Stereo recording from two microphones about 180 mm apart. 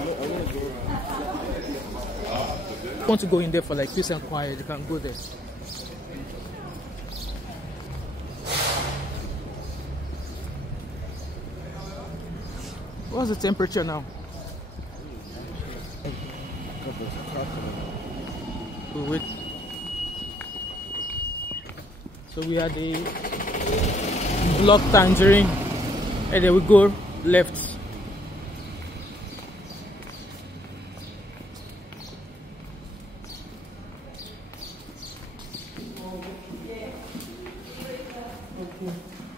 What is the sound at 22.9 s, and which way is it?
Speech, 55° left (ahead or behind).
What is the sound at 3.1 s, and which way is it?
Speech, 15° left (ahead or behind).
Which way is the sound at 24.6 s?
20° left (ahead or behind).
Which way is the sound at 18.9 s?
5° left (ahead or behind).